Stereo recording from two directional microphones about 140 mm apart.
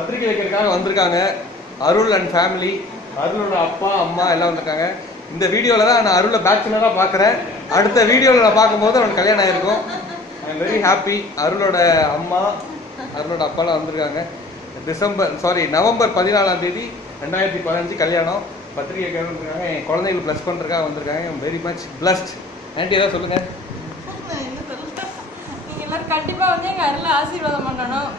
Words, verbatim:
பத்திரிக்கை வைக்கிறதுக்காக வந்திருக்காங்க அருள் அண்ட் ஃபேமிலி. அருளோட அப்பா அம்மா எல்லாம் வந்திருக்காங்க. இந்த வீடியோவில் தான் நான் அருளை பேச்சுலராக பார்க்குறேன். அடுத்த வீடியோவில் நான் பார்க்கும்போது அவனுக்கு கல்யாணம் ஆகிருக்கும். I am very happy. அருளோட அம்மா அருளோட அப்பாலாம் வந்திருக்காங்க. டிசம்பர் சாரி நவம்பர் பதினாலாம் தேதி ரெண்டாயிரத்தி பதினஞ்சு கல்யாணம். பத்திரிக்கை வந்திருக்காங்க. என் குழந்தைங்களுக்கு ப்ளஸ் பண்ணுறதுக்காக வந்திருக்காங்க. I am very much blessed. Aunty ஏதாவது சொல்லுங்கள். நீங்கள் எல்லாரும் கண்டிப்பாக வந்து எங்கள் அருளை ஆசீர்வாதம் பண்ணணும்.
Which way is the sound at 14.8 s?
25° left (ahead or behind).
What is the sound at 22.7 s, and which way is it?
A man's voice, 35° left (ahead or behind).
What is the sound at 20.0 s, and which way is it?
A man's voice, 25° left (ahead or behind).